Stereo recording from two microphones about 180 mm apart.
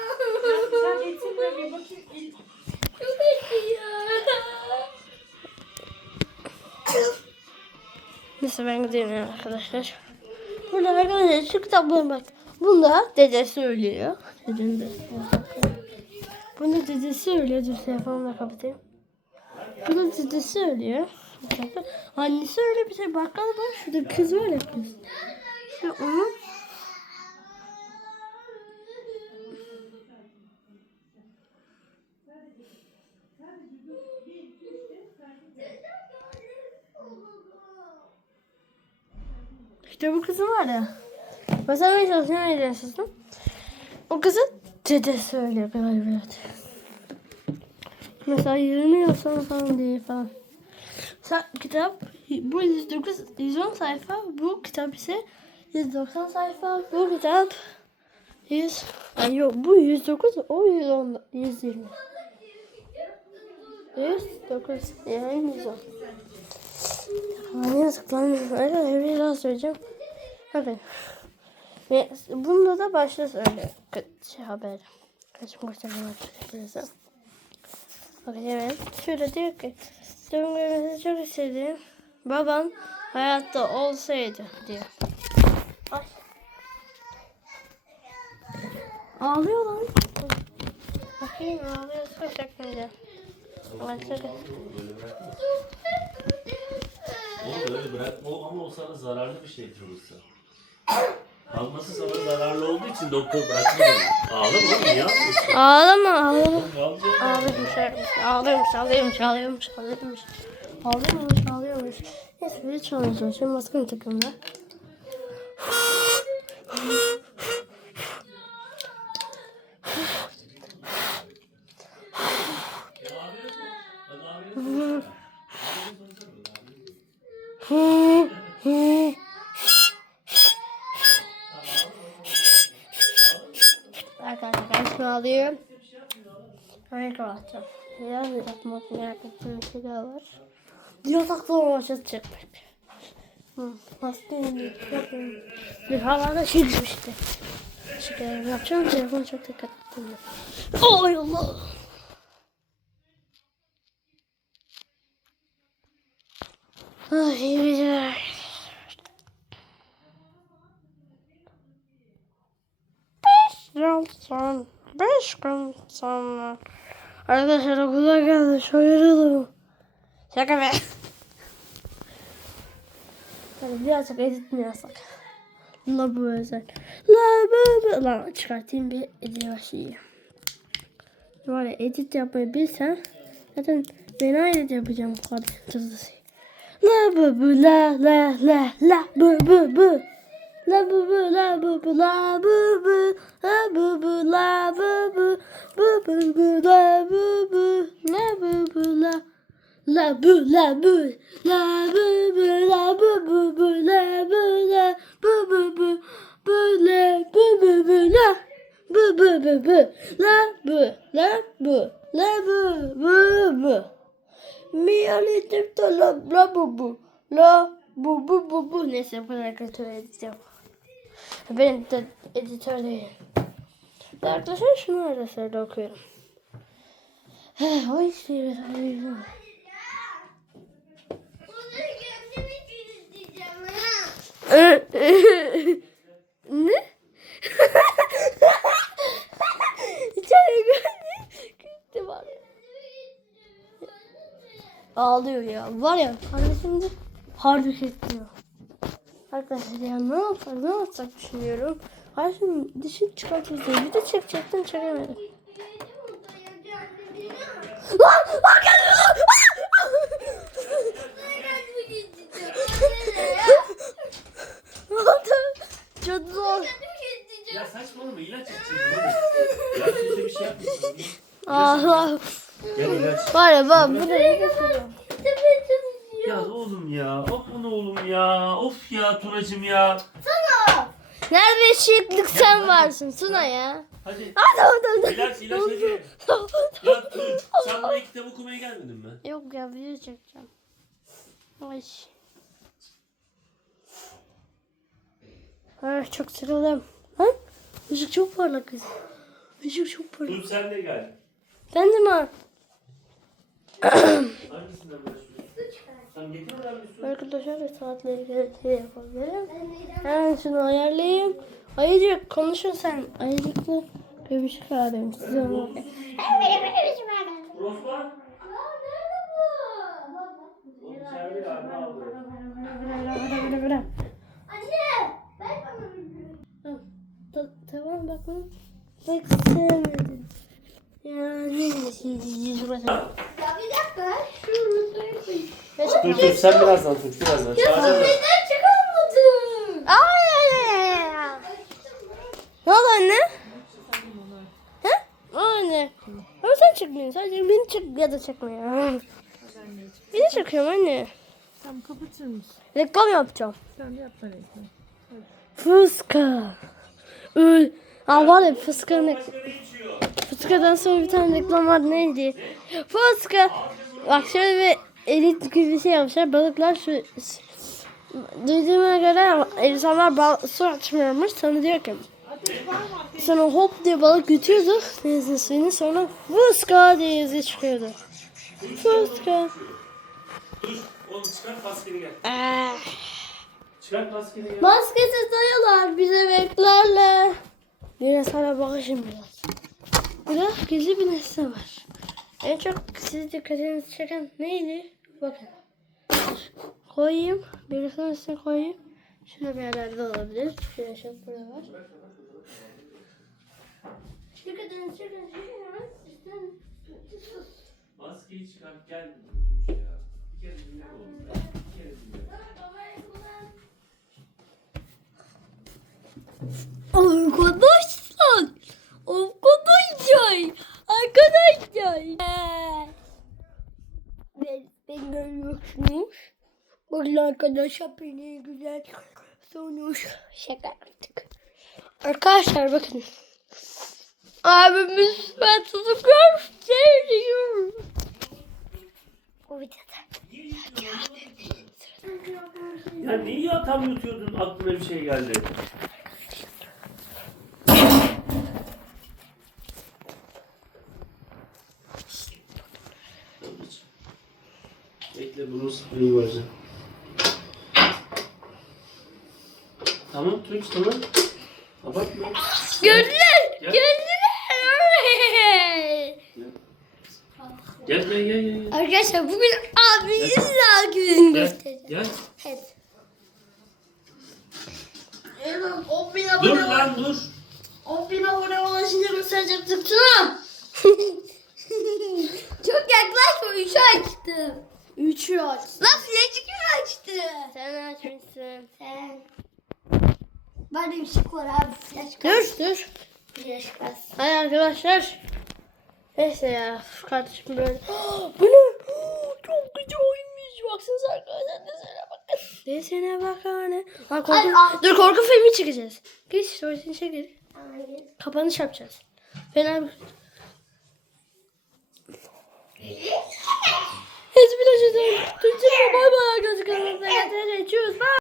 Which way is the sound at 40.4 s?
10° right (ahead or behind).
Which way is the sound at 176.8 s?
5° right (ahead or behind).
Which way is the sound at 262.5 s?
Centre (ahead or behind).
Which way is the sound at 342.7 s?
25° right (ahead or behind).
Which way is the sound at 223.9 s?
35° right (ahead or behind).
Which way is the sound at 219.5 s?
15° left (ahead or behind).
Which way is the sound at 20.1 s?
15° left (ahead or behind).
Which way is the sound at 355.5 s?
15° right (ahead or behind).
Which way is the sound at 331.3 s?
10° right (ahead or behind).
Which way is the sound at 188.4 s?
Centre (ahead or behind).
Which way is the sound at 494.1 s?
10° right (ahead or behind).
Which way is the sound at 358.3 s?
20° right (ahead or behind).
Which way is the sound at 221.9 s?
25° right (ahead or behind).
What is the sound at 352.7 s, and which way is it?
Speech, 10° left (ahead or behind).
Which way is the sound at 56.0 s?
25° right (ahead or behind).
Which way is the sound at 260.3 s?
10° right (ahead or behind).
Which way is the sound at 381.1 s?
15° left (ahead or behind).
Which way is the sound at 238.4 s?
25° right (ahead or behind).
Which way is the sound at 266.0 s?
10° right (ahead or behind).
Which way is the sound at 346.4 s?
40° left (ahead or behind).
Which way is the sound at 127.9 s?
15° left (ahead or behind).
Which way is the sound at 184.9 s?
15° right (ahead or behind).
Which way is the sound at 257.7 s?
15° right (ahead or behind).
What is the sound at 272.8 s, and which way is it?
Children playing, 10° right (ahead or behind).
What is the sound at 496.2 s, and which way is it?
Speech, 20° right (ahead or behind).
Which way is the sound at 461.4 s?
5° right (ahead or behind).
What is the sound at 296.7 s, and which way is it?
Speech, 20° right (ahead or behind).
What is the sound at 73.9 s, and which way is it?
A child's voice, centre (ahead or behind).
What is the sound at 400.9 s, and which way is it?
Speech, 20° right (ahead or behind).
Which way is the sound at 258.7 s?
25° right (ahead or behind).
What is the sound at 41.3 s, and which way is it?
A woman's voice, 15° right (ahead or behind).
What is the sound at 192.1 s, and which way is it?
Music, 25° right (ahead or behind).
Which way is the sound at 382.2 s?
5° right (ahead or behind).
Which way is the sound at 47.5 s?
75° right (ahead or behind).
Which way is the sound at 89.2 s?
15° right (ahead or behind).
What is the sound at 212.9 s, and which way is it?
Baby cry, 5° left (ahead or behind).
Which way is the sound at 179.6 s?
20° right (ahead or behind).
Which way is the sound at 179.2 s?
30° right (ahead or behind).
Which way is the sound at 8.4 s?
5° right (ahead or behind).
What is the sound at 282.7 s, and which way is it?
A woman's voice, 30° right (ahead or behind).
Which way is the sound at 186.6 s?
5° right (ahead or behind).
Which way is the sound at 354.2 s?
75° right (ahead or behind).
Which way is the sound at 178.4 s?
15° right (ahead or behind).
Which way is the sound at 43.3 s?
10° right (ahead or behind).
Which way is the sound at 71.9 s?
25° right (ahead or behind).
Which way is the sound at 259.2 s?
10° left (ahead or behind).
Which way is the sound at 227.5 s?
35° right (ahead or behind).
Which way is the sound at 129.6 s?
5° left (ahead or behind).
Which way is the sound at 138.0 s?
25° right (ahead or behind).